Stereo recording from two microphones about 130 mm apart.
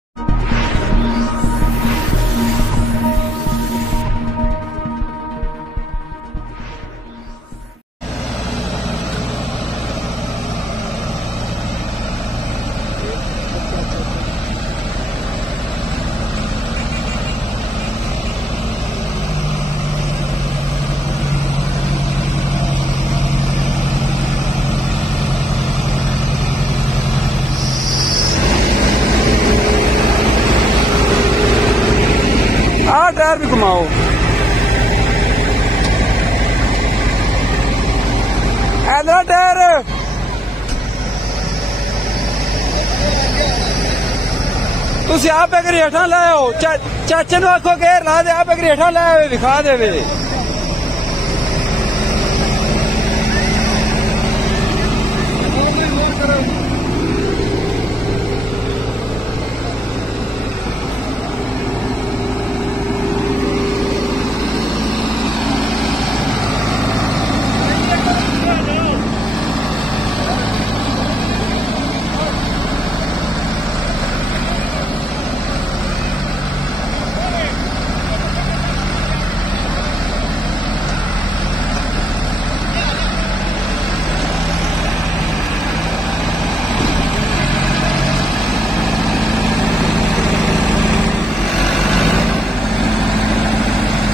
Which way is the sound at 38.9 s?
20° left (ahead or behind).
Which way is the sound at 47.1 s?
Centre (ahead or behind).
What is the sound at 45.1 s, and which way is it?
Speech, centre (ahead or behind).